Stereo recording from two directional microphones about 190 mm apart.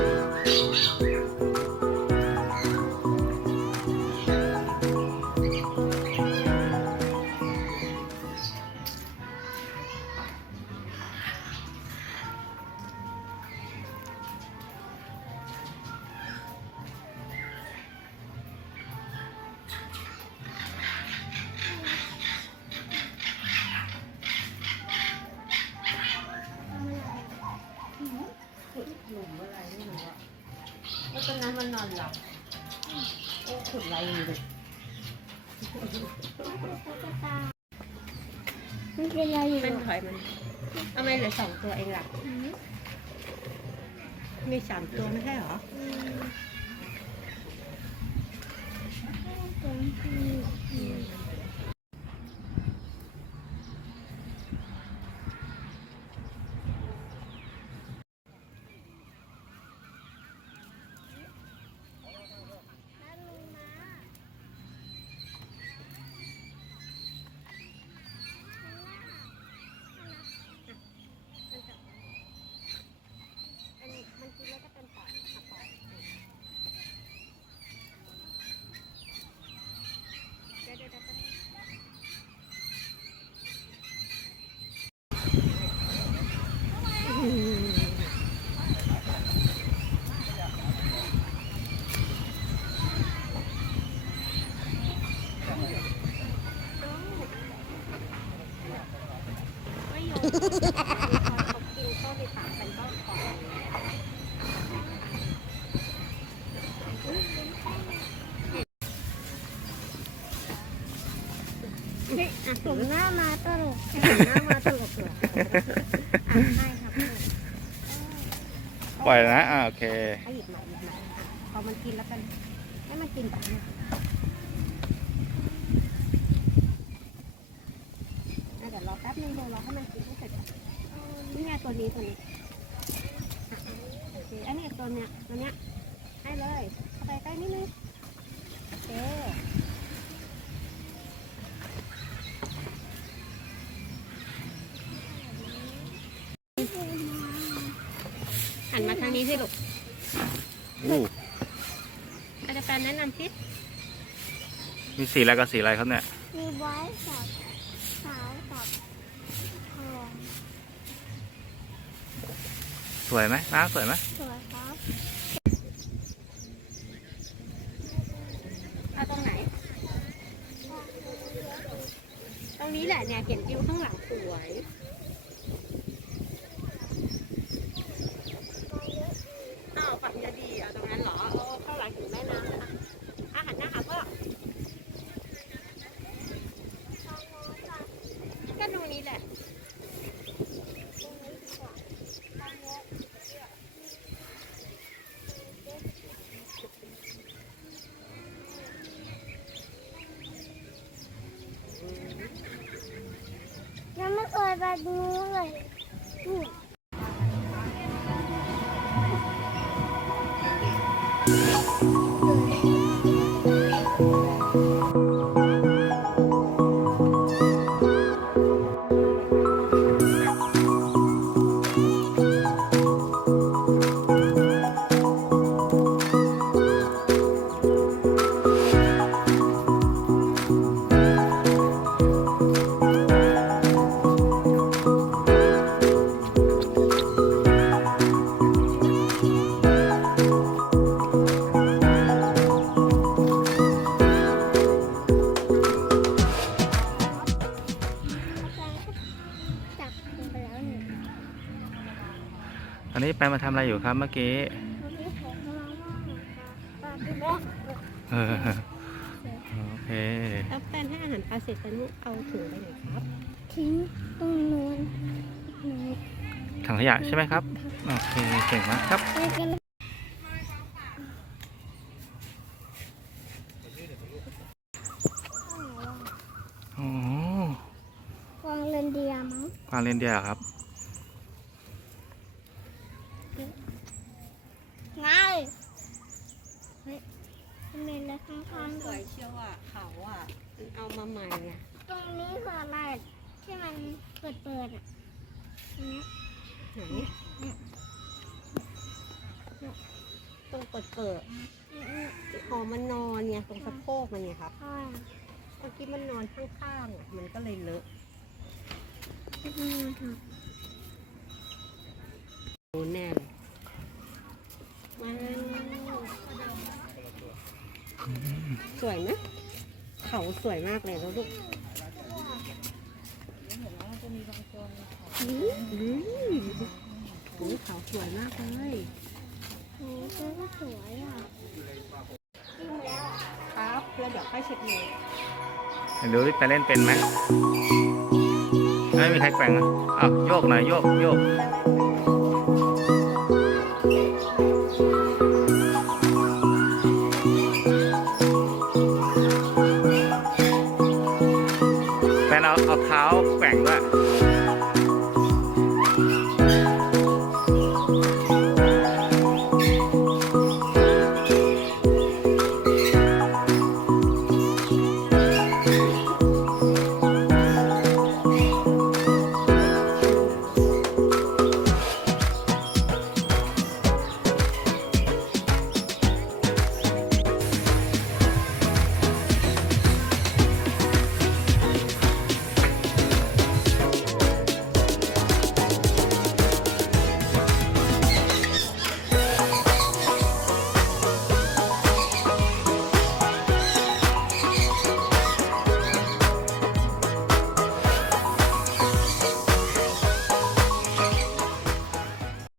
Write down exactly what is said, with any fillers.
หนุ่มอะไรไม่รู้อะแล้วตอนนั้นมันนอนหลับโอ้ขุดอะไรอยู่เลยมันเป็นอะไรอยู่มันถอยมันทำไมเหลือสองตัวเองล่ะมีสามตัวไม่ใช่หรอกินเข้าไปปากเป็นต้นก่อนผมหน้ามาตลกหน้ามาตลกเหรออ่ะใช่ครับปล่อยนะอ่าโอเคให้หยิบหน่อยหยิบหน่อยพอมันกินแล้วกันให้มันกินไปเดี๋ยวรอแป๊บนึงรอให้มันกินให้เสร็จนี่ไงตัวนี้ตัวนี้โอเคอันนี้ตัวเนี้ยตัวเนี้ยให้เลยเข้าไปใกล้นิดนึงโอเคหันมาทางนี้สิลูกอาจารย์แนะนำสิมีสีอะไรกับสีอะไรครับเนี่ยมีไว้กับขาวกับทองสวยไหมน้าสวยไหมสวยครับเอาตรงไหนตรงนี้แหละเนี่ยเขียนคิ้วข้างหลังสวยอ้าวฝั่งจะดีเอาตรงนั้นเหรอโอ้ข้างหลังถึงแม่น้ำนะคะอาหารหน้าค่ะพ่อก็ตรงนี้แหละ ยังไม่เคยไปดูเลยอันนี้ไปมาทำอะไรอยู่ครับเมื่อกี้เออโอเคแล้วแป้นให้อาหารปลาเสร็จแล้วลูกเอาถุงไปไหนครับทิ้งตรงนู้นถังขยะใช่ไหมครับโอเคเก่งมากครับโอ้กวางเรนเดียร์มั้งกวางเรนเดียร์ครับไงเฮ้ยเมนแล้วข้างๆสวยเชียวอ่ะเขาอ่ะเอามาใหม่อ่ะตรงนี้คืออะไรที่มันเปิดเปิดอ่ะนี้ไหนตรงเปิดเปิดหอมันนอนเนี่ยตรงสะโพกมันเนี่ยครับเมื่อกี้มันนอนข้างๆมันก็เลยเลอะโอ้แน่สวยไหมเขาสวยมากเลยแล้วลูกนี่เขาสวยมากเลยโอ้ก็สวยอ่ะครับแล้วเดี๋ยวค่อยเช็ดมือดูไปเล่นเป็นไหมไม่มีใครแกว่งอ่ะอ้าวโยกหน่อยโยกโยกเอาเท้าแกว่งด้วย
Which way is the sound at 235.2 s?
Centre (ahead or behind).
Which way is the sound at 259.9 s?
10° left (ahead or behind).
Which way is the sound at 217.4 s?
Centre (ahead or behind).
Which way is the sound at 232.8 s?
Centre (ahead or behind).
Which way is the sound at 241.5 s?
Centre (ahead or behind).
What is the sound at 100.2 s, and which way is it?
Goat, centre (ahead or behind).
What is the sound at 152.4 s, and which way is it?
Speech, 55° left (ahead or behind).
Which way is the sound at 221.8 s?
Centre (ahead or behind).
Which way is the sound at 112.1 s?
40° right (ahead or behind).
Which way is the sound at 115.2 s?
5° left (ahead or behind).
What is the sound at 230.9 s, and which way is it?
Music, centre (ahead or behind).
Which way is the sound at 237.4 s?
Centre (ahead or behind).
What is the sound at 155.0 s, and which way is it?
Speech, 5° left (ahead or behind).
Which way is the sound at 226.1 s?
Centre (ahead or behind).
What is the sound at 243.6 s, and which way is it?
Music, centre (ahead or behind).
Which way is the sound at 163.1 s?
5° left (ahead or behind).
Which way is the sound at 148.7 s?
50° left (ahead or behind).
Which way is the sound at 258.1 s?
5° left (ahead or behind).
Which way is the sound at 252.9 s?
5° left (ahead or behind).